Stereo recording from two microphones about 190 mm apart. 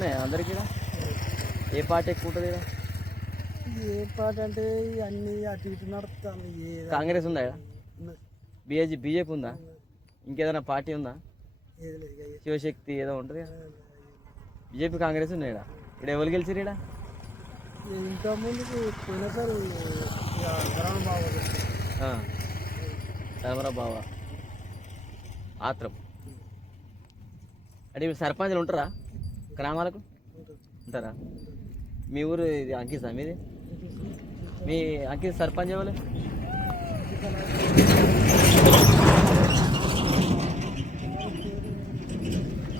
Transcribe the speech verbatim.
అందరికీ ఏ పార్టీ ఎక్కువ ఉంటుంది? ఏ పార్టీ అంటే అన్ని అటు ఇటు నడుస్తాను. కాంగ్రెస్ ఉందా? బీజేపీ బీజేపీ ఉందా? ఇంకేదైనా పార్టీ ఉందా? శివశక్తి ఏదో ఉంటుంది. బీజేపీ కాంగ్రెస్ ఉన్నాయా? ఇక్కడ ఎవరు గెలిచారు? ఇక్కడ ఇంకా ముందుకు పోయినసారి ధర్మరా బావ ఆత్రం అంటే సర్పంచ్లు ఉంటారా గ్రామాలకు? ఉంటారా? మీ ఊరు ఇది అంకిసా మీది? మీ అంకిత సర్పంచ్ ఎవరు?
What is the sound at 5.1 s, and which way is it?
Speech, 45° left (ahead or behind).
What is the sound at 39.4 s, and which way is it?
Vehicle, 20° right (ahead or behind).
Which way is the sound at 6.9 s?
Centre (ahead or behind).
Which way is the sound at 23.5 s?
45° left (ahead or behind).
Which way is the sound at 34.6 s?
Centre (ahead or behind).